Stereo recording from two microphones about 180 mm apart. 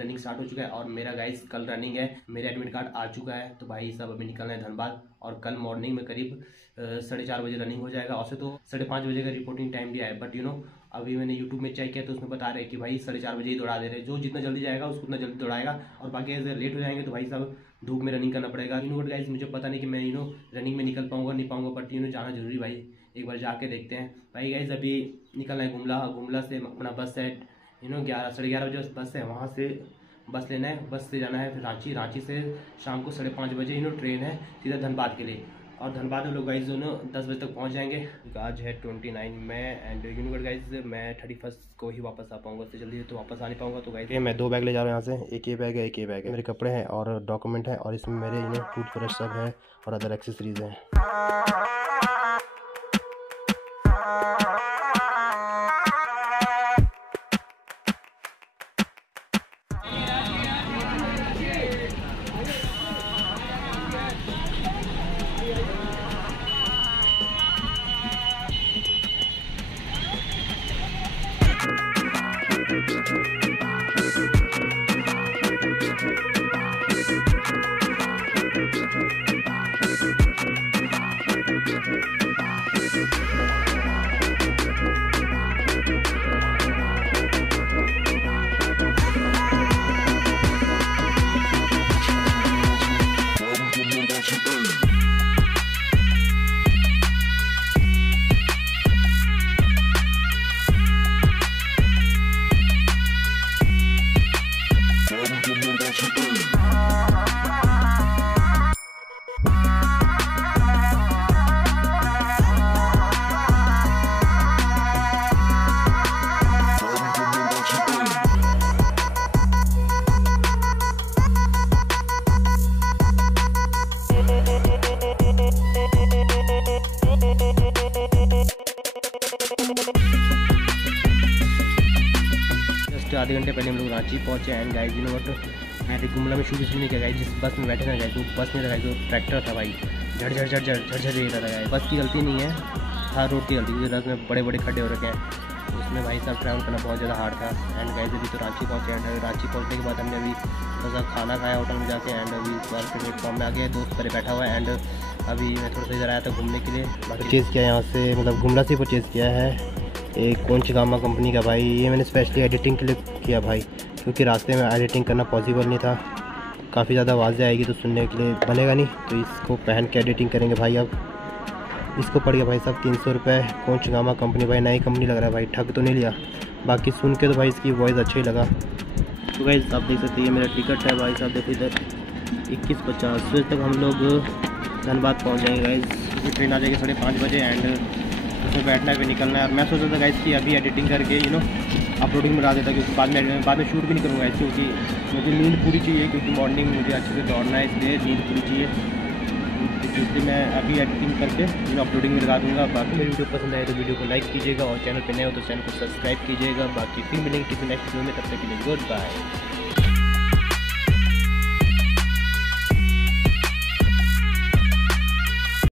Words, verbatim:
Running start हो चुका है और मेरा गाइस कल रनिंग है, मेरा एडमिट कार्ड आ चुका है। तो भाई सब अभी निकलना है धनबाद और कल मॉर्निंग में करीब साढ़े चार बजे रनिंग हो जाएगा। और से तो साढ़े पाँच बजे का रिपोर्टिंग टाइम दिया है, बट यू नो अभी मैंने यूट्यूब में चेक किया तो उसमें बता रहे हैं कि भाई साढ़े चार बजे ही दौड़ा दे रहे हैं। जो जितना जल्दी जाएगा उसको उतना जल्दी दौड़ाएगा और बाकी ऐसे लेट हो जाएंगे तो भाई साहब धूप में रनिंग करना पड़ेगा। यू नो गाइस मुझे पता नहीं कि मैं यू नो रनिंग में निकल पाऊंगा नहीं पाऊंगा, बट यू नो जाना जरूरी भाई, एक बार जाके देखते हैं। भाई गाइस अभी निकलना है गुमला, गुमला से अपना बस है यू नो ग्यारह साढ़े ग्यारह बजे बस है, वहाँ से बस लेना है, बस से जाना है फिर रांची, रांची से शाम को साढ़े पाँच बजे यू नो ट्रेन है सीधा धनबाद के लिए। और धनबाद में लोग गाइज जो नो दस बजे तक पहुंच जाएंगे। आज है ट्वेंटी नाइन में एंड यू नो गाइज मैं थर्टी फर्स्ट को ही वापस आ पाऊंगा, उससे जल्दी तो वापस आ नहीं पाऊंगा। तो गाइज मैं दो बैग ले जा रहा हूँ यहाँ से, एक ये बैग है एक ये बैग है, मेरे कपड़े हैं और डॉक्यूमेंट है और इसमें मेरे यू नो टूथब्रश सब है और अदर एक्सेसरीज हैं। आधे घंटे पहले हम लोग रांची पहुंचे and guys you know what मैंने गुमला में शूट इसलिए नहीं किया गाइस, जिस बस में बैठे ना गाइस वो बस में लगा जो ट्रैक्टर था भाई झड़ झड़ झड़ झड़ झड़ झड़ रहा था गाइस। बस की गलती नहीं है, हाँ रोड की गलती, क्योंकि में बड़े बड़े खड्डे हो रखे हैं, उसमें भाई साहब ट्रैवल करना बहुत ज़्यादा हार्ड था। एंड गाइस अभी तो रांची पहुँचे एंड रांची पहुँचने के बाद हमने अभी थोड़ा सा खाना खाया होटल में जाके एंड अभी प्लेटफॉर्म में आ गया, दोस्त पर बैठा हुआ है एंड अभी मैं थोड़ा सा इधर आया था घूमने के लिए। परचेज़ किया यहाँ से, मतलब गुमला से परचेज़ किया है एक कोंचगामा कंपनी का भाई, ये मैंने स्पेशली एडिटिंग के लिए किया भाई, क्योंकि रास्ते में एडिटिंग करना पॉसिबल नहीं था, काफ़ी ज़्यादा आवाज़ें आएगी तो सुनने के लिए बनेगा नहीं, तो इसको पहन के एडिटिंग करेंगे भाई। अब इसको पड़ गया भाई साहब तीन सौ रुपये, कोंचगामा कंपनी भाई, नई कंपनी लग रहा है भाई, ठग तो नहीं लिया, बाकी सुन के तो भाई इसकी वॉइस अच्छा ही लगा। तो भाई आप देख सकते हैं मेरा टिकट है भाई साहब, देखो इधर इक्कीस पचास बजे तक हम लोग धनबाद पहुँच जाएंगे गाइस, ट्रेन आ जाएगी साढ़े पाँच बजे एंड उसमें बैठना है फिर निकलना है। और मैं सोच रहा था गाइस कि अभी एडिटिंग करके यू नो अपलोडिंग में डाल देता, क्योंकि बाद में बाद में शूट भी नहीं करूँगा ऐसे, क्योंकि मुझे नींद पूरी चाहिए, क्योंकि मॉर्निंग मुझे अच्छे से दौड़ना है, इसलिए नींद पूरी चाहिए, इसलिए मैं अभी एडिटिंग करके यू नो अपलोडिंग में लगा दूँगा। बाकी मेरी वीडियो पसंद आए तो वीडियो को लाइक कीजिएगा और चैनल पर नए हो तो चैनल को सब्सक्राइब कीजिएगा। बाकी फिर मिलेंगे किसी नेक्स्ट वीडियो में, तब तक के लिए गुड बाय।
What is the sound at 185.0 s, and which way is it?
Speech, 15° left (ahead or behind).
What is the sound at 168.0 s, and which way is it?
Speech, 10° left (ahead or behind).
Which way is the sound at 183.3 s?
10° left (ahead or behind).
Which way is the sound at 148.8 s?
20° left (ahead or behind).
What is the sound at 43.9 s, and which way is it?
Speech, 10° left (ahead or behind).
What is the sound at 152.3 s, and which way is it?
Music, centre (ahead or behind).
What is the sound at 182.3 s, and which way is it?
Vehicle, centre (ahead or behind).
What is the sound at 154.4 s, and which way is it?
Speech, 20° left (ahead or behind).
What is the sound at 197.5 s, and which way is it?
Speech, 15° left (ahead or behind).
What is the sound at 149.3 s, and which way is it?
Music, centre (ahead or behind).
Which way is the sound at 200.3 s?
20° left (ahead or behind).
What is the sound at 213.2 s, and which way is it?
Music, centre (ahead or behind).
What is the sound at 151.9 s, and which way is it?
Speech, 20° left (ahead or behind).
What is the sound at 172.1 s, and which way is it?
Speech, 15° left (ahead or behind).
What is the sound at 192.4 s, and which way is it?
Speech, 20° left (ahead or behind).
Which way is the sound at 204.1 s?
15° left (ahead or behind).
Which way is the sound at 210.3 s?
Centre (ahead or behind).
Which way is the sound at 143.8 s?
20° left (ahead or behind).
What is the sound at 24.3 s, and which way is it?
Speech, 20° left (ahead or behind).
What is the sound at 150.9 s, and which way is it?
Music, centre (ahead or behind).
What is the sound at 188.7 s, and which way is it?
Speech, 15° left (ahead or behind).